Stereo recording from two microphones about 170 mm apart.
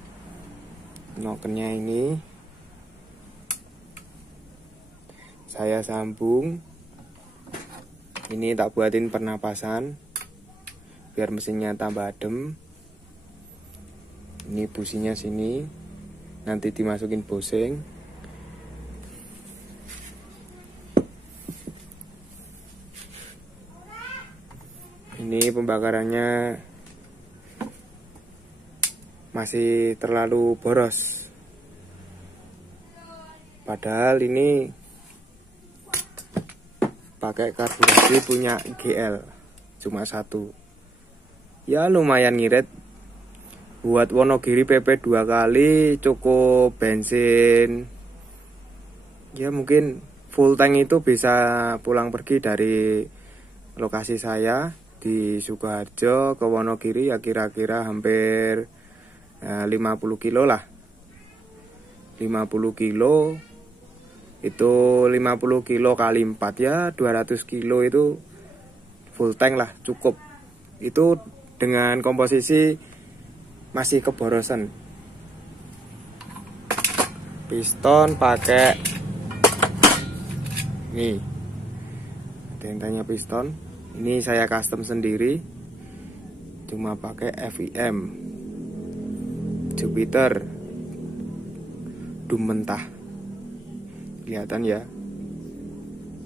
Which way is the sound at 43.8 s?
10° right (ahead or behind).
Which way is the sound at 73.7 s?
15° right (ahead or behind).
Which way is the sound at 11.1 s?
5° right (ahead or behind).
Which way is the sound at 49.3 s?
10° right (ahead or behind).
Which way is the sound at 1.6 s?
10° right (ahead or behind).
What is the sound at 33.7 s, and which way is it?
Speech, 15° right (ahead or behind).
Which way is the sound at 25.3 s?
10° right (ahead or behind).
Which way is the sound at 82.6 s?
15° right (ahead or behind).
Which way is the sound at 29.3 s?
15° right (ahead or behind).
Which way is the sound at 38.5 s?
15° right (ahead or behind).